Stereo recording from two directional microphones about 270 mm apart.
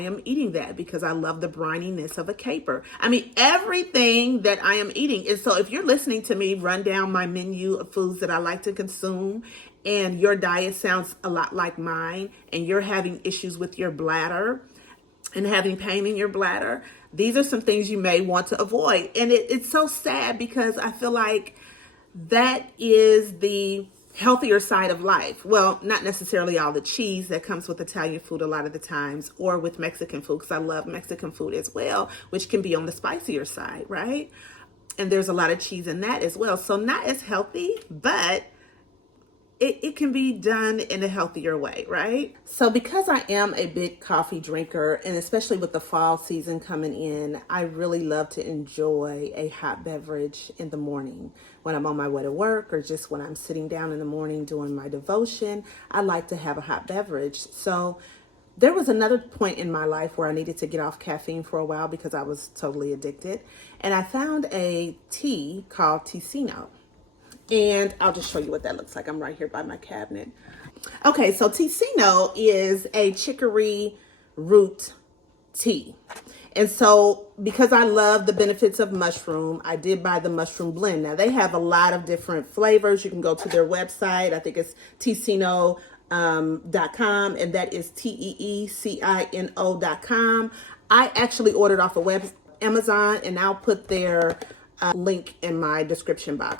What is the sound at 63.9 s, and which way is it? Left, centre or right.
Speech, centre.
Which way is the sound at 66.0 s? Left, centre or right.
Centre.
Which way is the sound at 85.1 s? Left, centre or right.
Right.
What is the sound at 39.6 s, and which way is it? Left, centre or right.
Speech, centre.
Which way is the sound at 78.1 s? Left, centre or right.
Centre.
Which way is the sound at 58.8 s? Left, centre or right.
Centre.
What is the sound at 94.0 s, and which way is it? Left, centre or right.
Speech, centre.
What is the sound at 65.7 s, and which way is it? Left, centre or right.
Speech, centre.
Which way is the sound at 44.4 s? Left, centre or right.
Centre.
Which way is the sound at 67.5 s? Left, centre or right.
Centre.